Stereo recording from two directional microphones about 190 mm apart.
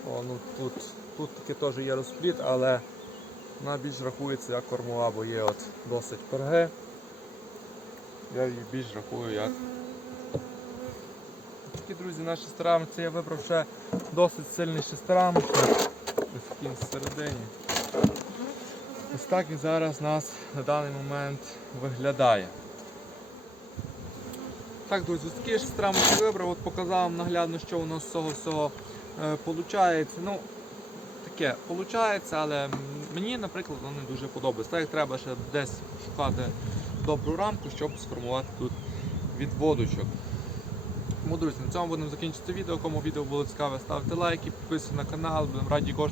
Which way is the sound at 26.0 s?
15° left (ahead or behind).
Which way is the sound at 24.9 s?
Centre (ahead or behind).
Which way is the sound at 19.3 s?
5° right (ahead or behind).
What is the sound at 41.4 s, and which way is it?
Speech, centre (ahead or behind).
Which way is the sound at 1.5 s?
15° left (ahead or behind).